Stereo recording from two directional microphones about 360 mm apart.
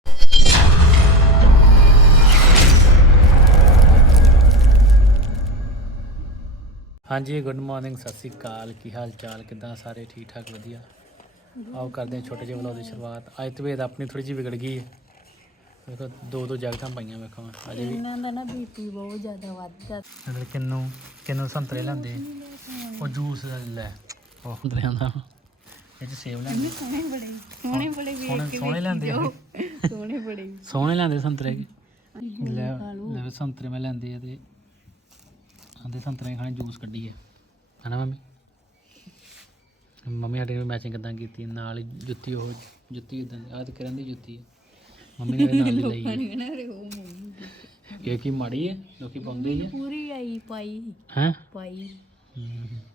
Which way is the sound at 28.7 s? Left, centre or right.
Centre.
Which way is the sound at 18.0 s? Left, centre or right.
Centre.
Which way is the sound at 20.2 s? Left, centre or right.
Centre.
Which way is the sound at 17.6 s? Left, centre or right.
Centre.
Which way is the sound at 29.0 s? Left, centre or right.
Right.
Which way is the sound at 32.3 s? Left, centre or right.
Centre.